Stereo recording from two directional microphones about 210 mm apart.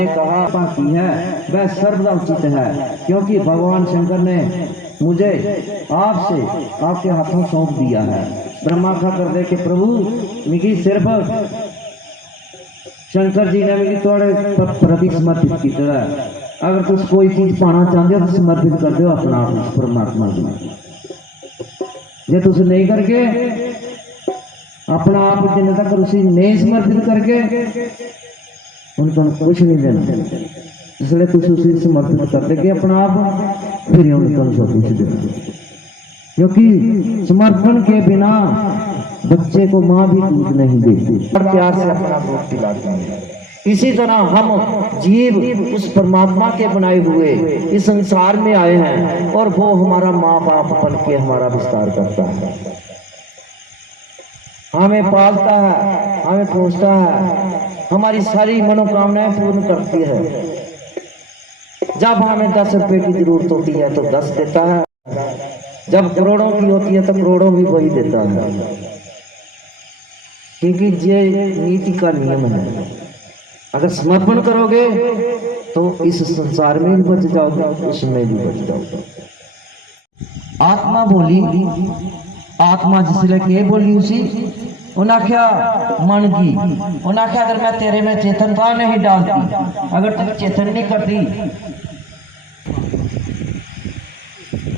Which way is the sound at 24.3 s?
50° left (ahead or behind).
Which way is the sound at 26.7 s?
40° left (ahead or behind).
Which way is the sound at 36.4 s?
40° left (ahead or behind).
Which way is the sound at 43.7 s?
35° right (ahead or behind).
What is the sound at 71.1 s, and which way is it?
A man's voice, 40° right (ahead or behind).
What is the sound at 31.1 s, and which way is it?
A man's voice, 40° left (ahead or behind).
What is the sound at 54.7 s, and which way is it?
A man's voice, 40° right (ahead or behind).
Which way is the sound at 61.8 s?
35° right (ahead or behind).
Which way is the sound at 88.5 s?
50° right (ahead or behind).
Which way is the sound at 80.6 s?
50° right (ahead or behind).